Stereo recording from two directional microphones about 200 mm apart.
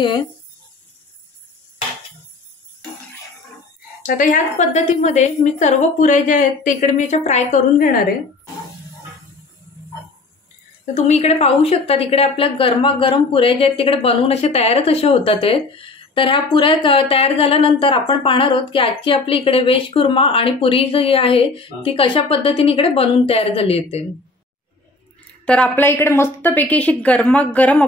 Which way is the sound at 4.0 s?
40° left (ahead or behind).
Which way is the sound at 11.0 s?
35° left (ahead or behind).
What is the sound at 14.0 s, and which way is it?
Speech, 30° left (ahead or behind).